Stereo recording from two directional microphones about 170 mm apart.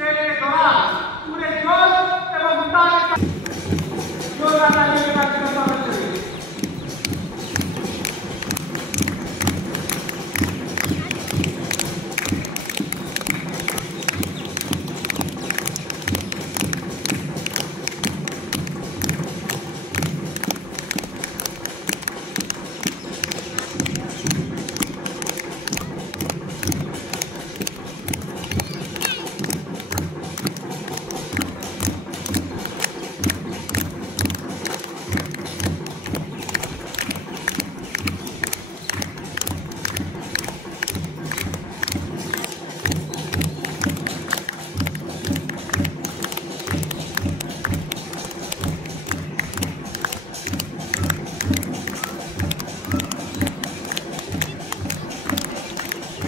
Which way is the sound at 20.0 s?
45° right (ahead or behind).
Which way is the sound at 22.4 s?
50° right (ahead or behind).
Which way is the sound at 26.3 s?
65° right (ahead or behind).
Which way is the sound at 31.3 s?
65° right (ahead or behind).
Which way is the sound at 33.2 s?
65° right (ahead or behind).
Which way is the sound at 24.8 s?
55° right (ahead or behind).